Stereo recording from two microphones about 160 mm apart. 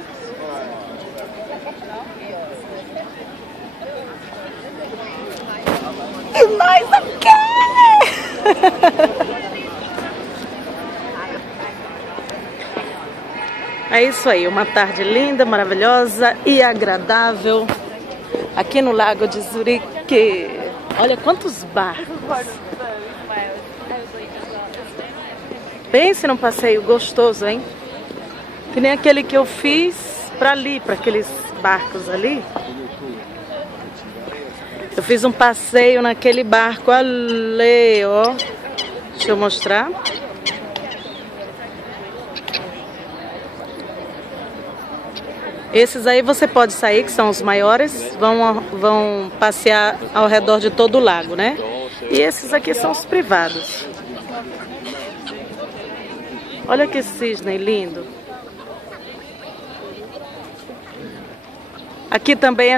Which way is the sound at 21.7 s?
10° left (ahead or behind).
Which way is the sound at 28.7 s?
Centre (ahead or behind).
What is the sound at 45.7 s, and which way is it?
A woman's voice, 5° left (ahead or behind).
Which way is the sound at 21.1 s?
25° left (ahead or behind).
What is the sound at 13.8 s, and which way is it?
A woman's voice, 5° left (ahead or behind).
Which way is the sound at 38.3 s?
45° left (ahead or behind).